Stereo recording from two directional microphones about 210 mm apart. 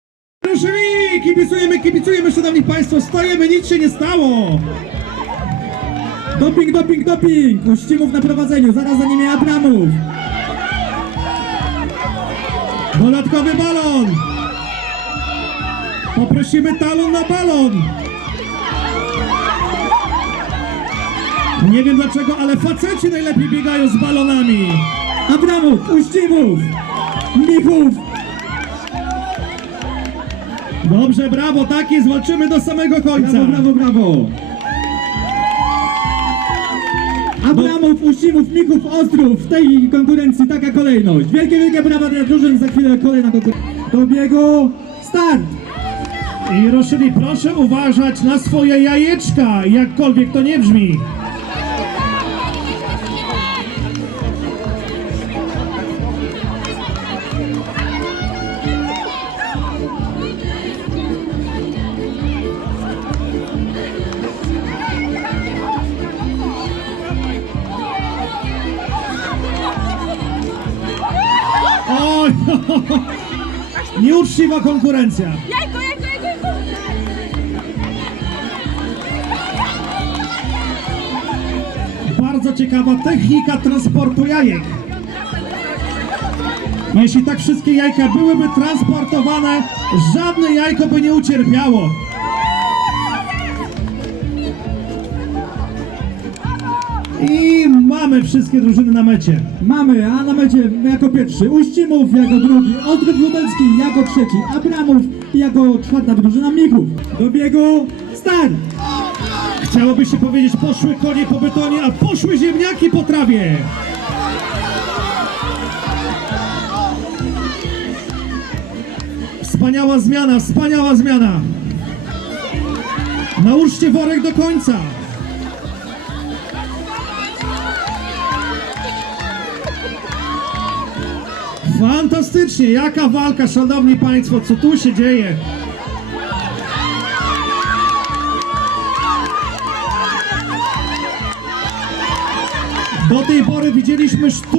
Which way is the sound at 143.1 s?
45° right (ahead or behind).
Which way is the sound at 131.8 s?
45° right (ahead or behind).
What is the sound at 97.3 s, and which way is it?
Speech, 45° right (ahead or behind).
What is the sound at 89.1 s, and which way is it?
Speech, 45° right (ahead or behind).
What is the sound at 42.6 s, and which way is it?
A man's voice, 50° right (ahead or behind).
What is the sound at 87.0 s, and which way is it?
Speech, 45° right (ahead or behind).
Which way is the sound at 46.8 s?
45° right (ahead or behind).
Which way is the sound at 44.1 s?
45° right (ahead or behind).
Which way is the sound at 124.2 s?
45° right (ahead or behind).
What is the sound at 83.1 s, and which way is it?
Speech, 45° right (ahead or behind).